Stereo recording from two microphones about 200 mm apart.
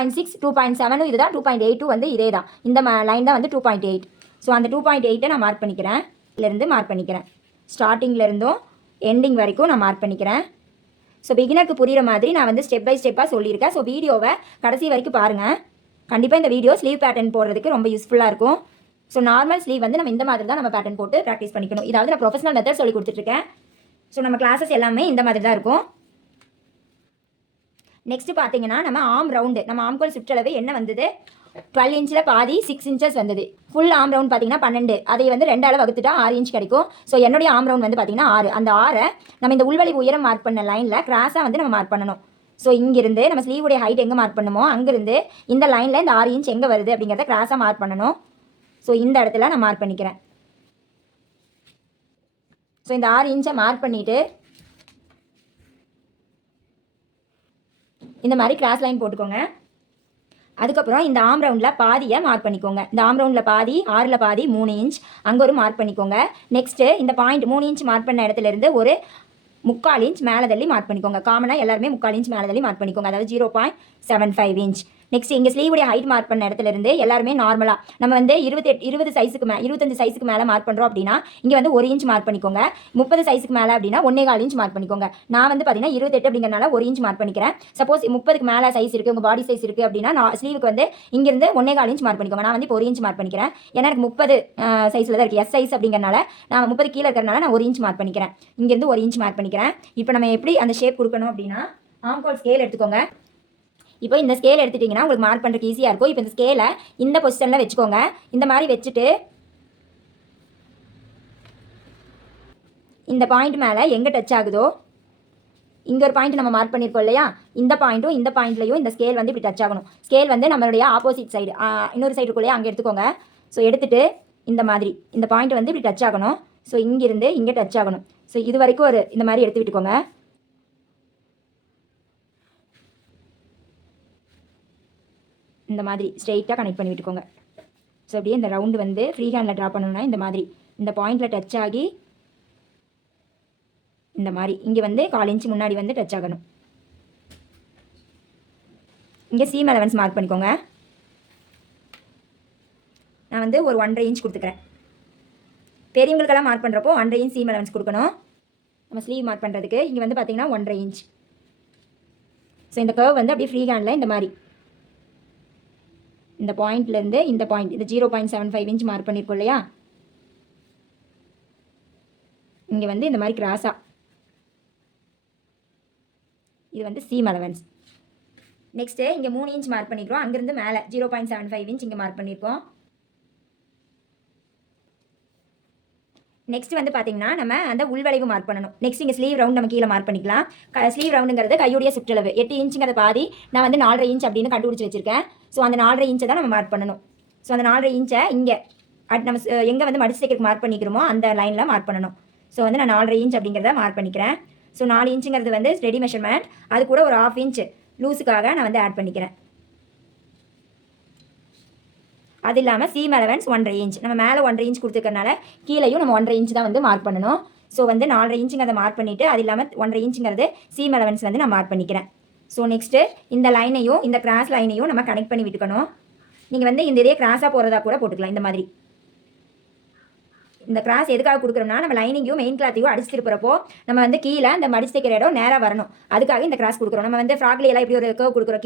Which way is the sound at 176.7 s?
30° right (ahead or behind).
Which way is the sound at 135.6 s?
20° right (ahead or behind).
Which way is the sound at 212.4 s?
35° right (ahead or behind).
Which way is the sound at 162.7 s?
25° right (ahead or behind).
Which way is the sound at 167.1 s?
25° right (ahead or behind).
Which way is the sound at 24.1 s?
35° right (ahead or behind).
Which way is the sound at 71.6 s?
30° right (ahead or behind).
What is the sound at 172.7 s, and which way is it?
A woman's voice, 30° right (ahead or behind).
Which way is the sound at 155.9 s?
40° right (ahead or behind).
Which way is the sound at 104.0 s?
25° right (ahead or behind).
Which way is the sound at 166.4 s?
25° right (ahead or behind).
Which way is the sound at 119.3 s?
20° right (ahead or behind).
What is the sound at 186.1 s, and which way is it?
A woman's voice, 40° right (ahead or behind).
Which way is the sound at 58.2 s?
25° right (ahead or behind).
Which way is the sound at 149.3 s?
30° right (ahead or behind).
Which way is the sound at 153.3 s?
45° right (ahead or behind).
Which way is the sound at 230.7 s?
40° right (ahead or behind).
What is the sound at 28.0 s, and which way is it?
A woman's voice, 30° right (ahead or behind).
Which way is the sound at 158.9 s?
25° right (ahead or behind).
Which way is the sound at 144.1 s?
30° right (ahead or behind).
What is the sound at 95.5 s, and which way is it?
A woman's voice, 25° right (ahead or behind).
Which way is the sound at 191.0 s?
40° right (ahead or behind).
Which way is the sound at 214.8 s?
40° right (ahead or behind).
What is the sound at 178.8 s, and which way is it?
A woman's voice, 50° right (ahead or behind).